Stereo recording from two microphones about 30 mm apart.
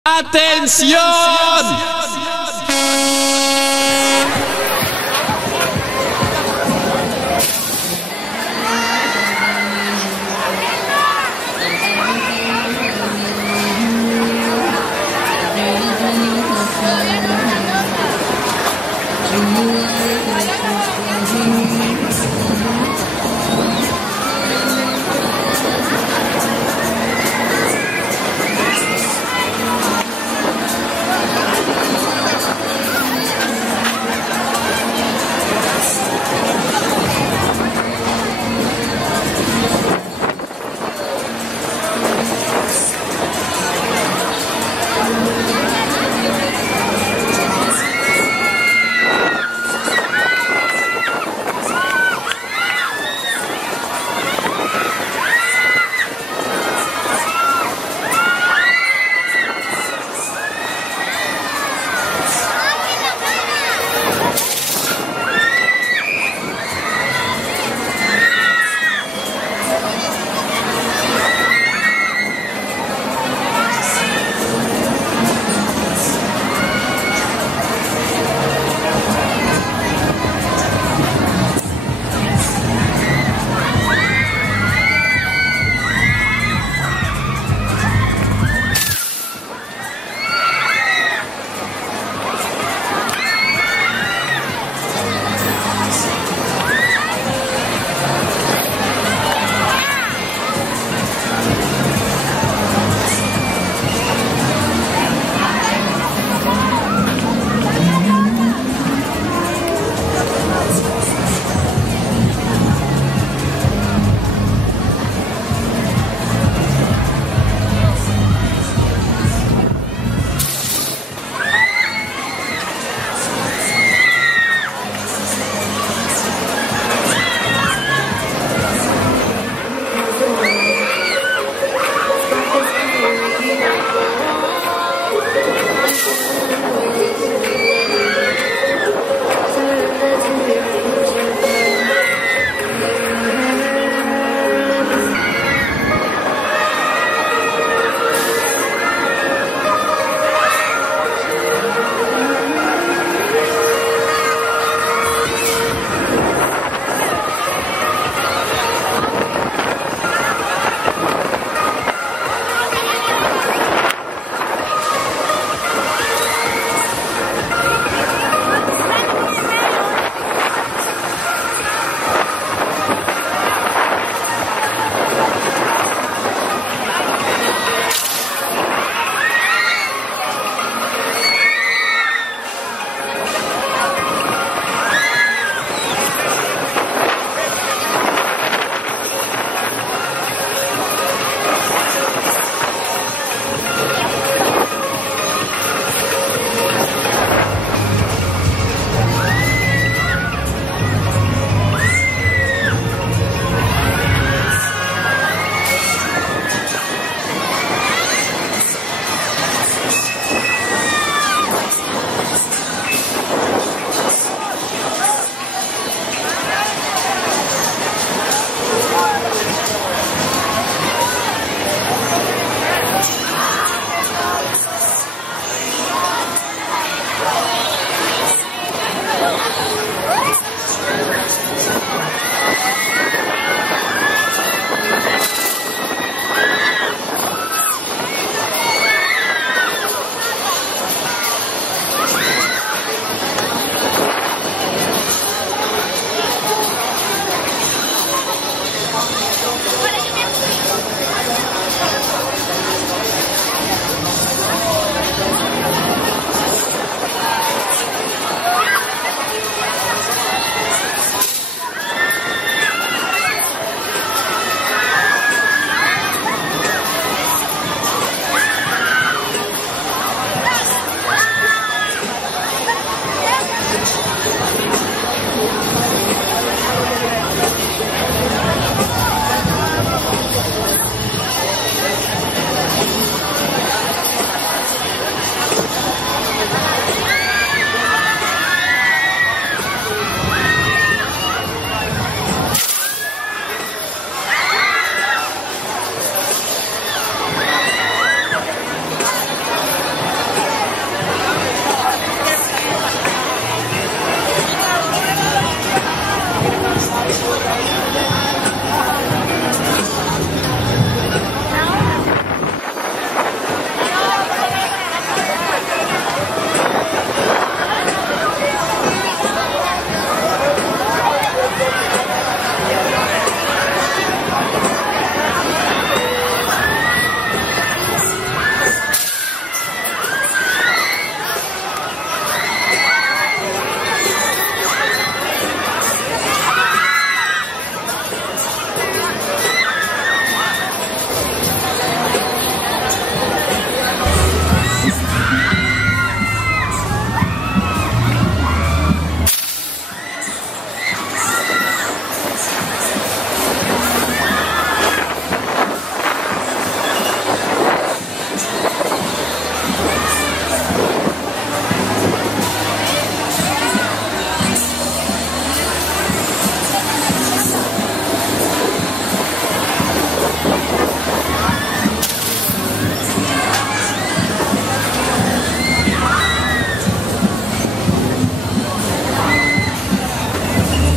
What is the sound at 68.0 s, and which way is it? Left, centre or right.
Neigh, centre.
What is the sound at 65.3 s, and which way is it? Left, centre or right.
Neigh, centre.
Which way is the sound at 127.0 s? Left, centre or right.
Centre.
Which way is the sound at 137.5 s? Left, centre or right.
Centre.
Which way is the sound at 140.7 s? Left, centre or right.
Right.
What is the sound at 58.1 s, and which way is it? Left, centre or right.
Neigh, centre.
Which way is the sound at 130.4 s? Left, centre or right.
Centre.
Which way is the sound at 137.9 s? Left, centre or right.
Centre.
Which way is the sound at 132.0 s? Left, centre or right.
Centre.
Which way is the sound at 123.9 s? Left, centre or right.
Centre.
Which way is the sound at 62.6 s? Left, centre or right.
Right.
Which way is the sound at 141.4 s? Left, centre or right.
Centre.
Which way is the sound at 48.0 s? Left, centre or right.
Centre.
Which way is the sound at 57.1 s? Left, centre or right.
Centre.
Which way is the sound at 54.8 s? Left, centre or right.
Centre.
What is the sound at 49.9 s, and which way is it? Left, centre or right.
Run, centre.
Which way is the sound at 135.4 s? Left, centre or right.
Right.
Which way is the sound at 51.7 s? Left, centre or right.
Centre.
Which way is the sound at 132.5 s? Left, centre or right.
Centre.